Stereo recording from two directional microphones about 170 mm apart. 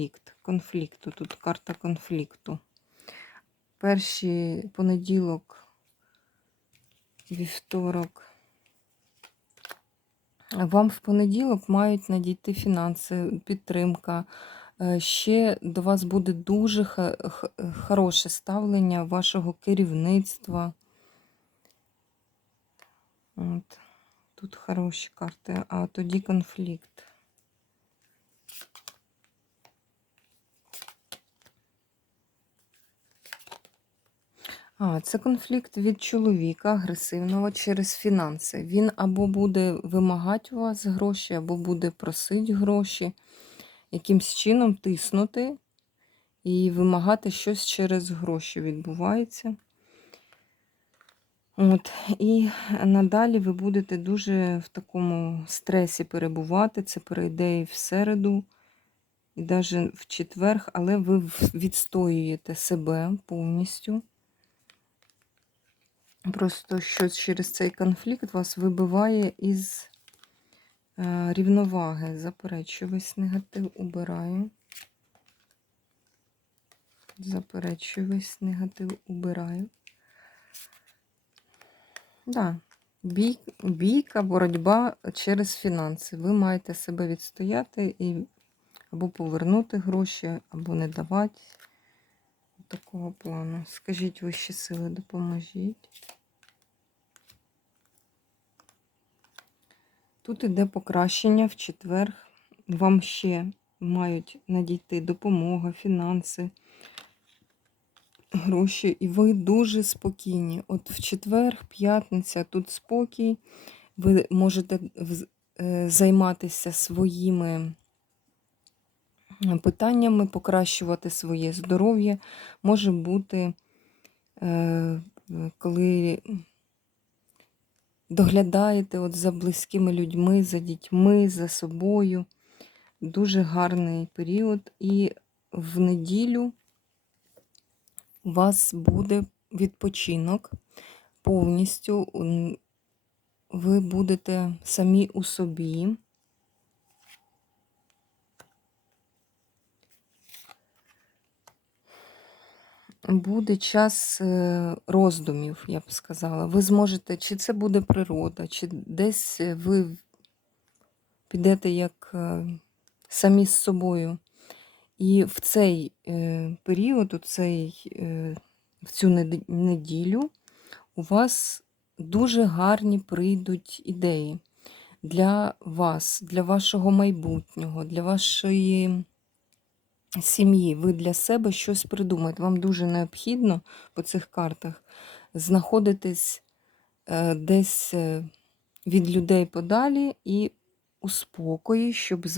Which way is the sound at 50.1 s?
30° left (ahead or behind).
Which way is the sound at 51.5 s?
35° left (ahead or behind).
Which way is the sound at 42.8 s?
35° left (ahead or behind).